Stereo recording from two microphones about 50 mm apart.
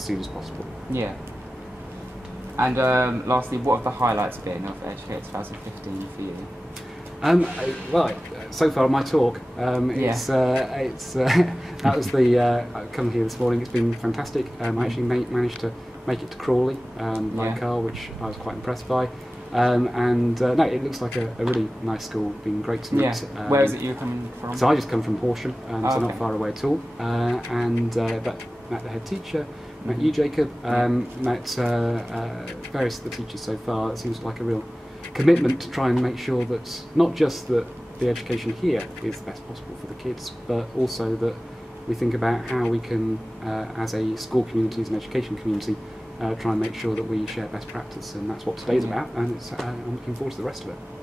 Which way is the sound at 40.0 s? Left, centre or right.
Centre.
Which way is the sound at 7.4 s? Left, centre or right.
Centre.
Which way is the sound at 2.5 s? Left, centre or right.
Right.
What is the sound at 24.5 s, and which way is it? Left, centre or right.
Speech, centre.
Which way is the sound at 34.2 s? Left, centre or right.
Centre.